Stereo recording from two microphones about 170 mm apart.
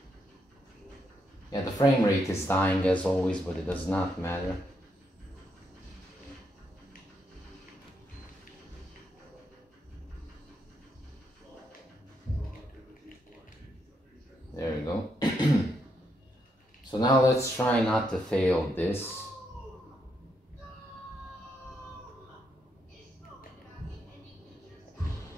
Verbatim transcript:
Yeah, the frame rate is dying as always, but it does not matter. There we go. So now let's try not to fail this.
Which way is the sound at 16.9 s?
20° left (ahead or behind).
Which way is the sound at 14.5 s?
25° left (ahead or behind).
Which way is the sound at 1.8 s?
25° left (ahead or behind).